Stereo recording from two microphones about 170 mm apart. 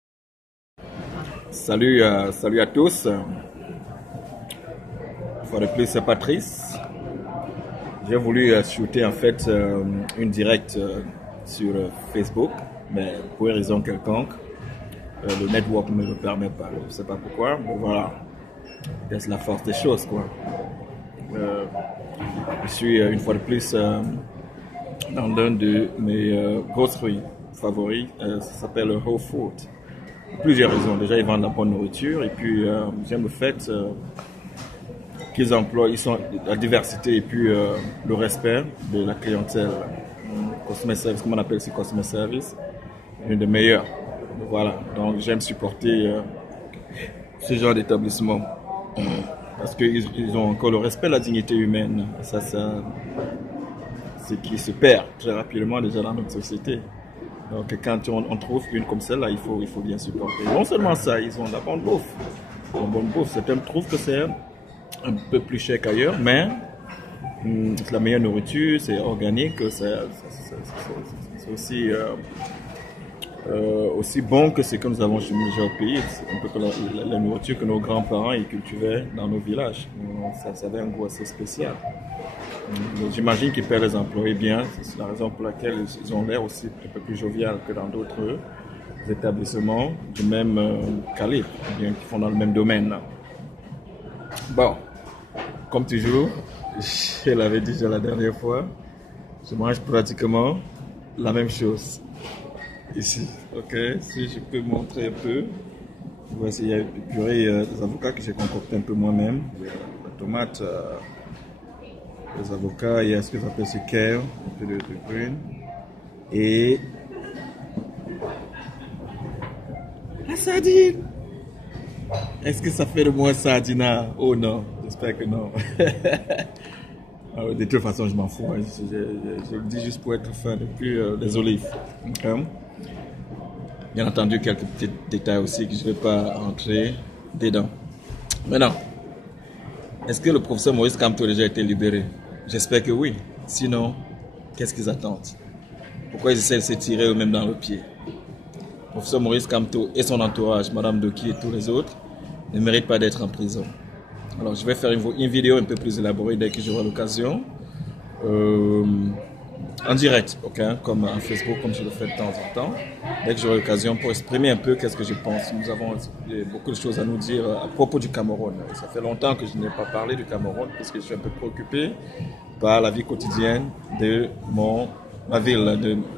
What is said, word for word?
Salut, euh, salut à tous. Une fois de plus, c'est Patrice. J'ai voulu euh, shooter en fait euh, une direct euh, sur euh, Facebook, mais pour une raison quelconque, euh, le network ne me le permet pas. Je ne sais pas pourquoi, mais voilà, c'est la force des choses, quoi. Euh, je suis euh, une fois de plus euh, dans l'un de mes euh, groceries favoris. Euh, ça s'appelle Whole Foods. Plusieurs raisons. Déjà, ils vendent la bonne nourriture et puis euh, j'aime le fait euh, qu'ils emploient, ils sont la diversité et puis euh, le respect de la clientèle. Customer service, comment on appelle ce customer service, une des meilleures. Voilà. Donc j'aime supporter euh, ce genre d'établissement euh, parce qu'ils ils ont encore le respect de la dignité humaine. Et ça, ça c'est qui se perd très rapidement déjà dans notre société. Donc quand on, on trouve une comme celle-là, il faut, il faut bien supporter. Non seulement ça, ils ont de la bonne bouffe. La bonne bouffe. Certains trouvent que c'est un peu plus cher qu'ailleurs, mais hum, c'est la meilleure nourriture, c'est organique, c'est aussi, euh, euh, aussi bon que ce que nous avons chez nous au pays. C'est un peu comme la, la, la nourriture que nos grands-parents ils cultivaient dans nos villages. Ça, ça avait un goût assez spécial. J'imagine qu'ils paient les employés bien, c'est la raison pour laquelle ils ont l'air aussi un peu plus jovial que dans d'autres établissements du même euh, calibre, bien qu'ils font dans le même domaine. Bon, comme toujours, je l'avais dit déjà la dernière fois, je mange pratiquement la même chose ici. Ok, si je peux montrer un peu, voici il y a une purée euh, des avocats que j'ai concocté un peu moi-même, la tomate. Euh, les avocats, il y a ce que j'appelle ce kale, un peu de, de prune, et la sardine. Est-ce que ça fait de moi sardinard? Oh non, j'espère que non. Alors, de toute façon, je m'en fous, hein. je, je, je le dis juste pour être fan, et puis euh, les olives. Okay. Bien entendu, quelques petits détails aussi que je ne vais pas entrer dedans. Maintenant, est-ce que le professeur Maurice Kamto a déjà été libéré? J'espère que oui. Sinon, qu'est-ce qu'ils attendent? Pourquoi ils essaient de se tirer eux-mêmes dans le pied? Le professeur Maurice Kamto et son entourage, Madame Doki et tous les autres, ne méritent pas d'être en prison. Alors, je vais faire une, une vidéo un peu plus élaborée dès que j'aurai l'occasion. Euh, en direct, ok, comme en Facebook, comme je le fais de temps en temps. Dès que j'aurai l'occasion pour exprimer un peu qu'est-ce que je pense. Nous avons beaucoup de choses à nous dire à propos du Cameroun. Ça fait longtemps que je n'ai pas parlé du Cameroun parce que je suis un peu préoccupé par la vie quotidienne de mon, ma ville, de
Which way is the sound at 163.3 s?
Centre (ahead or behind).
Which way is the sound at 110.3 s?
15° right (ahead or behind).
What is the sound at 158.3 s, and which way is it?
Speech, 5° left (ahead or behind).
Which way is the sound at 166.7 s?
Centre (ahead or behind).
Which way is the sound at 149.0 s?
Centre (ahead or behind).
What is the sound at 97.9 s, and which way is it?
Speech, 10° left (ahead or behind).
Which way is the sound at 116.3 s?
15° right (ahead or behind).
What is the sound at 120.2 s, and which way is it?
A man's voice, 10° right (ahead or behind).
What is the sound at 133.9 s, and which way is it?
Speech, centre (ahead or behind).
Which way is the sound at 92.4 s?
15° right (ahead or behind).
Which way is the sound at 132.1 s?
5° right (ahead or behind).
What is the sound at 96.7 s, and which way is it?
Speech, centre (ahead or behind).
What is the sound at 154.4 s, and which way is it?
Speech, centre (ahead or behind).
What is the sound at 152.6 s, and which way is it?
Speech, centre (ahead or behind).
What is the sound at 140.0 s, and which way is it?
Speech, centre (ahead or behind).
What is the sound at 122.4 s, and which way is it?
Speech, 10° right (ahead or behind).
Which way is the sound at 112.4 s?
15° right (ahead or behind).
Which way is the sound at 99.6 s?
5° right (ahead or behind).